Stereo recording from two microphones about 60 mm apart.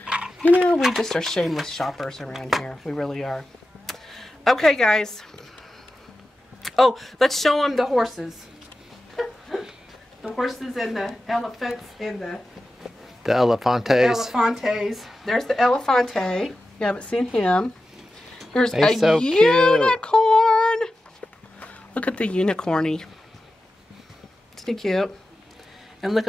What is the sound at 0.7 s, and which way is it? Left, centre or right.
Speech, centre.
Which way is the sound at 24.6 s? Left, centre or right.
Centre.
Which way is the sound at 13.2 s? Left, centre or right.
Centre.